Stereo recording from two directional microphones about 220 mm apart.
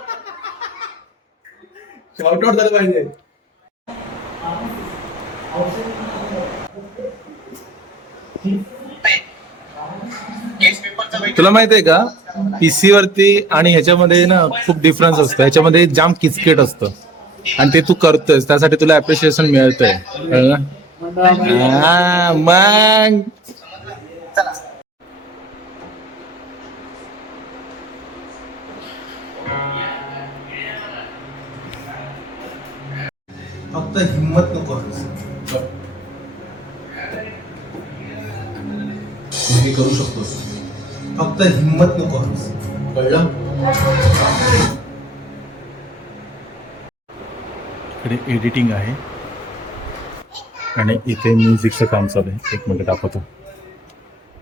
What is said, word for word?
Short out झालं पाहिजे. तुला माहित आहे का पीसी वरती आणि ह्याच्यामध्ये ना खूप डिफरन्स असतो. ह्याच्यामध्ये जाम किचकिट असतं आणि ते तू करतोस त्यासाठी तुला अप्रिशिएशन मिळतंय. मग फक्त हिम्मत नको. हे करू शकतोस. फक्त हिम्मत नको. कळलं? इकडे एडिटिंग आहे आणि इथे म्युझिकचं काम चालू आहे. एक मिनिट दाखवतो.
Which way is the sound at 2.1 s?
30° left (ahead or behind).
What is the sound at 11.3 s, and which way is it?
A man's voice, 10° right (ahead or behind).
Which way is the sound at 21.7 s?
10° right (ahead or behind).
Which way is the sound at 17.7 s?
15° right (ahead or behind).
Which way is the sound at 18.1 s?
10° right (ahead or behind).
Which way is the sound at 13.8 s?
25° right (ahead or behind).